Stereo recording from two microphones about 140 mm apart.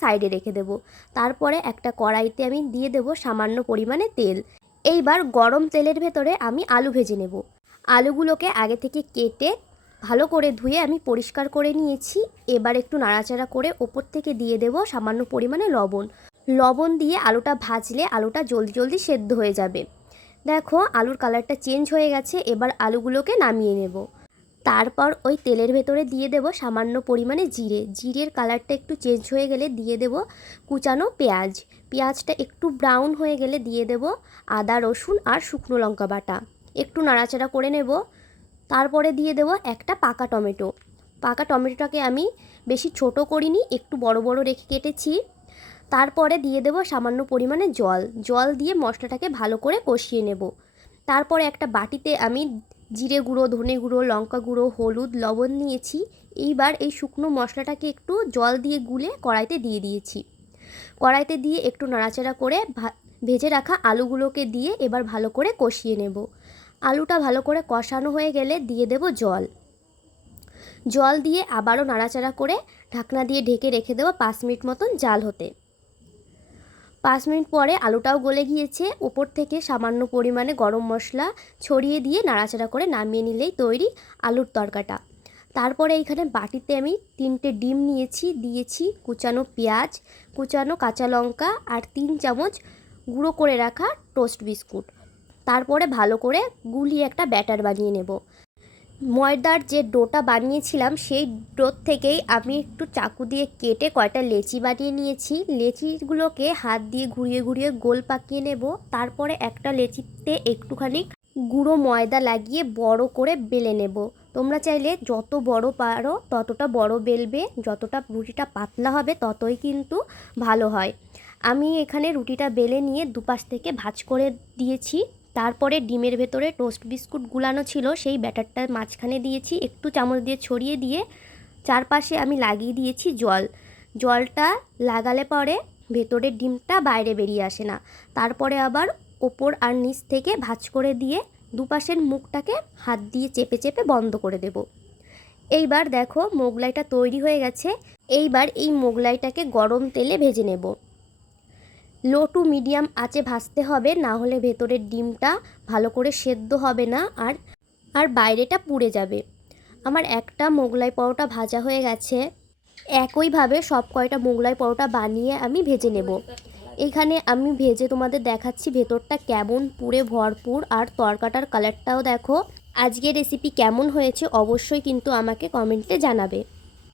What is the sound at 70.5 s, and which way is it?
A woman's voice, 25° left (ahead or behind).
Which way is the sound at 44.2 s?
25° left (ahead or behind).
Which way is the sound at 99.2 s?
25° left (ahead or behind).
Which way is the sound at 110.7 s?
15° left (ahead or behind).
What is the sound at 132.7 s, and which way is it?
Speech, 15° left (ahead or behind).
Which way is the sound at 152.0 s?
20° left (ahead or behind).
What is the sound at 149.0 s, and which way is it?
Speech, 25° left (ahead or behind).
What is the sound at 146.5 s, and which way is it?
Speech, 20° left (ahead or behind).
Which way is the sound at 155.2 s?
25° left (ahead or behind).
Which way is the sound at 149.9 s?
30° left (ahead or behind).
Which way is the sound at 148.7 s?
10° left (ahead or behind).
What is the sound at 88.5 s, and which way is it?
A woman's voice, 20° left (ahead or behind).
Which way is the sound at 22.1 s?
25° left (ahead or behind).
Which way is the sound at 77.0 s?
25° left (ahead or behind).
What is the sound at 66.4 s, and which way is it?
A woman's voice, 25° left (ahead or behind).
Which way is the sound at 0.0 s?
20° left (ahead or behind).